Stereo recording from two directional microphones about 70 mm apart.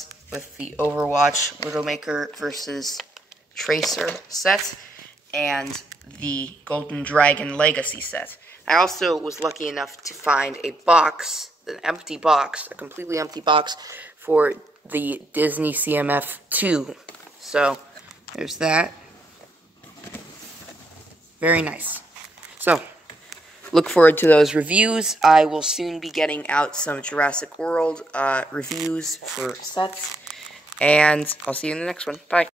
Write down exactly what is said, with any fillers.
with the Overwatch Widowmaker versus Tracer set and the Golden Dragon Legacy set. I also was lucky enough to find a box, an empty box, a completely empty box for the Disney C M F two. So, there's that. Very nice. So, look forward to those reviews. I will soon be getting out some Jurassic World uh, reviews for sets. And I'll see you in the next one. Bye.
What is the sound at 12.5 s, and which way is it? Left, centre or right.
Speech, right.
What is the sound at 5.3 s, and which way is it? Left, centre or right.
Speech, centre.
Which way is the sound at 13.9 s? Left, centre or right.
Right.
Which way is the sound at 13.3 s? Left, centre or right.
Right.